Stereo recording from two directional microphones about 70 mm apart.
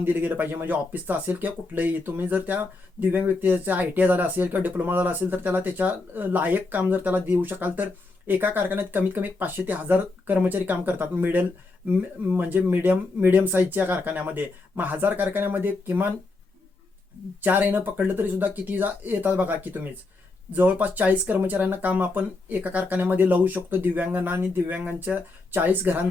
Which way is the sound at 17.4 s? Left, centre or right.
Right.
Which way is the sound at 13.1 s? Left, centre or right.
Right.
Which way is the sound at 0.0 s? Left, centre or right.
Right.